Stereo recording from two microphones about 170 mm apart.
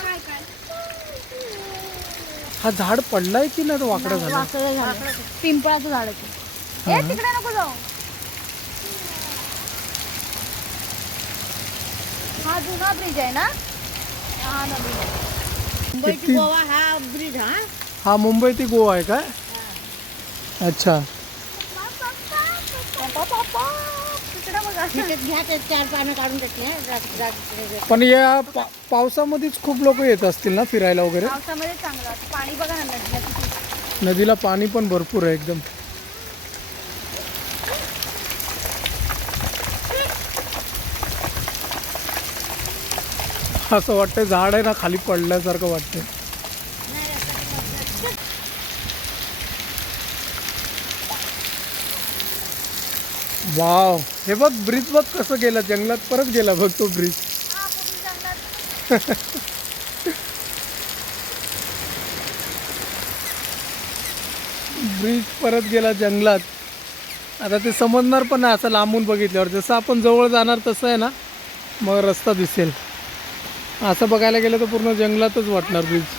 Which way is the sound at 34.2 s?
25° left (ahead or behind).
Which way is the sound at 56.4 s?
25° right (ahead or behind).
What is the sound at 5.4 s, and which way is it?
Speech, 60° left (ahead or behind).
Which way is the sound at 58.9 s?
5° right (ahead or behind).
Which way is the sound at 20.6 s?
20° right (ahead or behind).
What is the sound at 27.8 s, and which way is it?
Speech, 25° left (ahead or behind).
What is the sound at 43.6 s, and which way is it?
Speech, 10° left (ahead or behind).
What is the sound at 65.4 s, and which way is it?
Speech, centre (ahead or behind).